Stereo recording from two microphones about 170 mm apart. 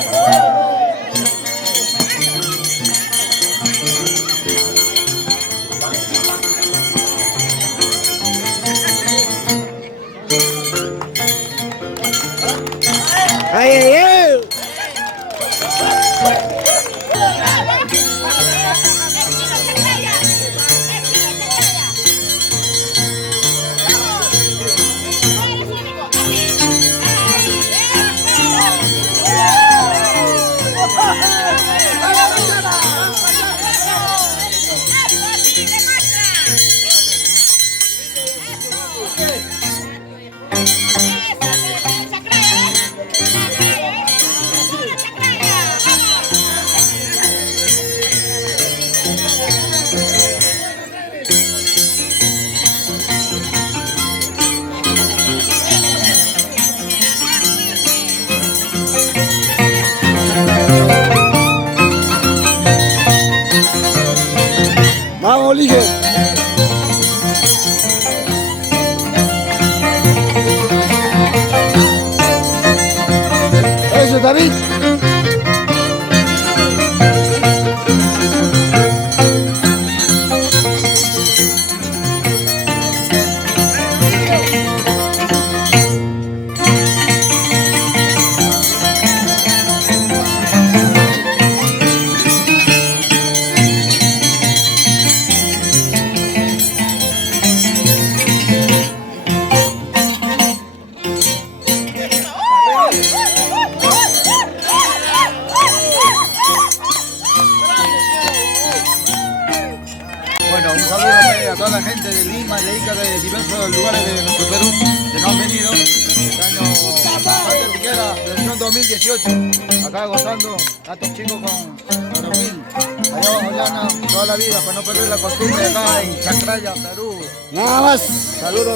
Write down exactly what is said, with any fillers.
Vamos, Lige. Eso, David. Bueno, un saludo a toda la gente de Lima, de Ica, de diversos lugares de nuestro Perú que no han venido este año bastante siquiera, versión dos mil dieciocho, acá gozando a estos chicos con Coromil, allá abajo Llana, toda la vida, para no perder la costumbre acá en Chacraya, Perú. Nada más. Saludos.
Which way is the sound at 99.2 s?
40° right (ahead or behind).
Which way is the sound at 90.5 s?
15° right (ahead or behind).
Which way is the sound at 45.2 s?
45° left (ahead or behind).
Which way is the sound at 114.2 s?
35° left (ahead or behind).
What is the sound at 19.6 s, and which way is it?
Music, 40° left (ahead or behind).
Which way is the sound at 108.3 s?
55° left (ahead or behind).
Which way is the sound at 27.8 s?
40° left (ahead or behind).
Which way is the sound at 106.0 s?
10° left (ahead or behind).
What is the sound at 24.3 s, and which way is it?
Jingle bell, 5° right (ahead or behind).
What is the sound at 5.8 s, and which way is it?
Jingle bell, 5° left (ahead or behind).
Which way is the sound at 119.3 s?
55° left (ahead or behind).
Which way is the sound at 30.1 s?
65° left (ahead or behind).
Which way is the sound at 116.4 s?
65° left (ahead or behind).